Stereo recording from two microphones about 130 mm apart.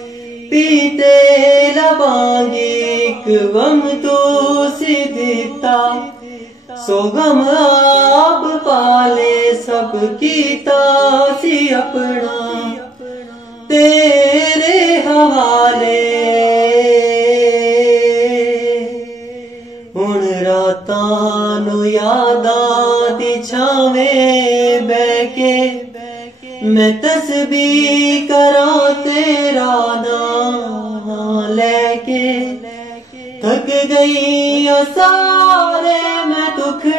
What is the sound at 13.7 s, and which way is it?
Singing, 25° left (ahead or behind).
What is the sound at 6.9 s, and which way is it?
Music, 30° left (ahead or behind).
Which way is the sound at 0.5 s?
30° left (ahead or behind).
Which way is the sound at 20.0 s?
25° left (ahead or behind).